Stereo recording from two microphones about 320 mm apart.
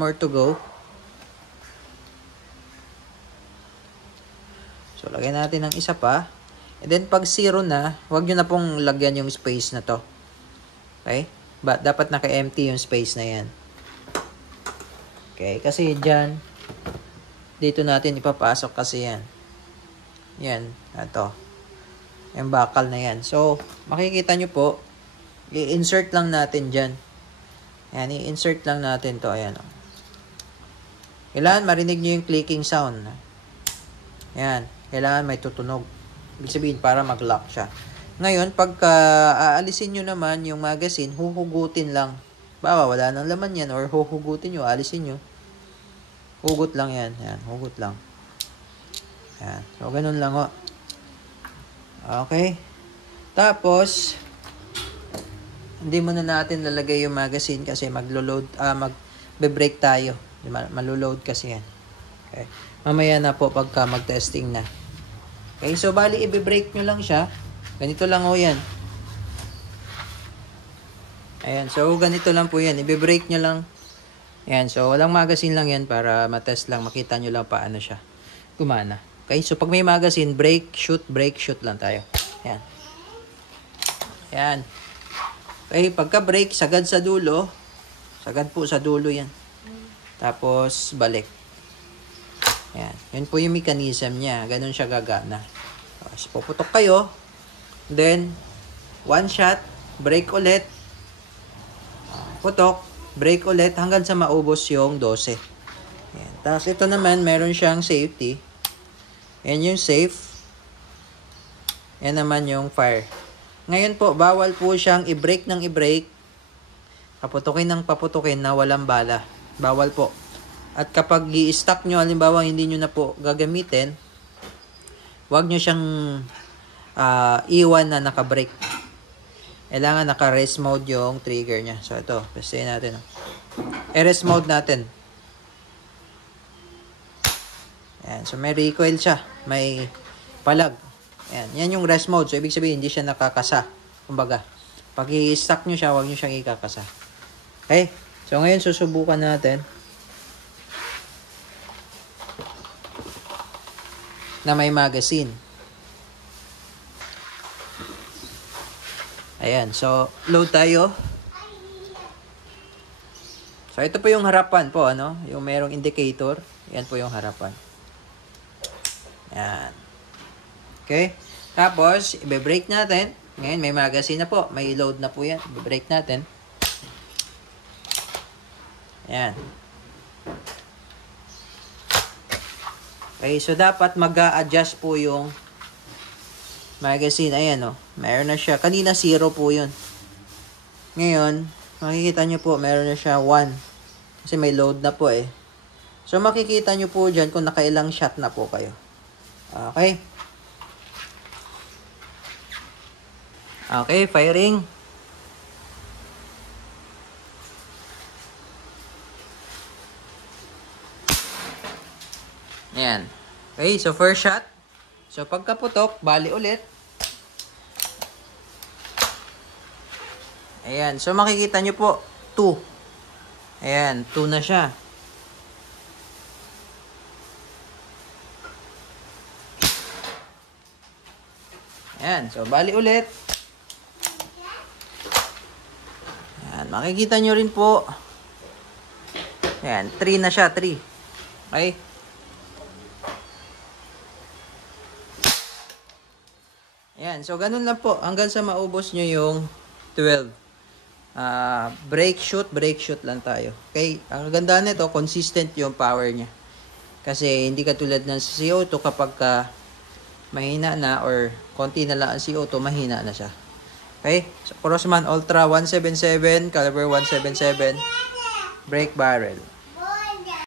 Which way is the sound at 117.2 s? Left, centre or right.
Centre.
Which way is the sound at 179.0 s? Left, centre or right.
Centre.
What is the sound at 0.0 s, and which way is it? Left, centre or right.
Speech, centre.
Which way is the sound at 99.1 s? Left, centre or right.
Centre.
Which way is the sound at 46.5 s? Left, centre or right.
Centre.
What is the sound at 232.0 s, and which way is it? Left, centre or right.
Speech, centre.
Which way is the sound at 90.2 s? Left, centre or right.
Centre.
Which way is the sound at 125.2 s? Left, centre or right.
Centre.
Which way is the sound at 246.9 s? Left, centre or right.
Centre.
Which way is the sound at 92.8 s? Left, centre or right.
Centre.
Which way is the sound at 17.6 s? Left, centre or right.
Centre.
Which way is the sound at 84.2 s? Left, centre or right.
Centre.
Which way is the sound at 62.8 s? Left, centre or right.
Centre.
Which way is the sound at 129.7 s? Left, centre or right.
Centre.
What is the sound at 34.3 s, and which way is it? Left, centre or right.
Speech, centre.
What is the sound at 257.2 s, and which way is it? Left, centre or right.
Speech, centre.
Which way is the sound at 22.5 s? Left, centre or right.
Centre.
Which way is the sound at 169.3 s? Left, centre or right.
Centre.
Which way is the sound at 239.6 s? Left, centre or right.
Centre.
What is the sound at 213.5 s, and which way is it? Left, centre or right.
Speech, centre.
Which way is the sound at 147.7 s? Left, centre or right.
Centre.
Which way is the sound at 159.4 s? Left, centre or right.
Right.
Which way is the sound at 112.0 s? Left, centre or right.
Centre.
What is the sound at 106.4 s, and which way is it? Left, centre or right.
Speech, centre.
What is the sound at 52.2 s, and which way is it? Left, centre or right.
Speech, centre.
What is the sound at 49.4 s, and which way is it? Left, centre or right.
Speech, centre.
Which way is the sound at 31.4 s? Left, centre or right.
Centre.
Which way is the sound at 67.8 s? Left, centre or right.
Centre.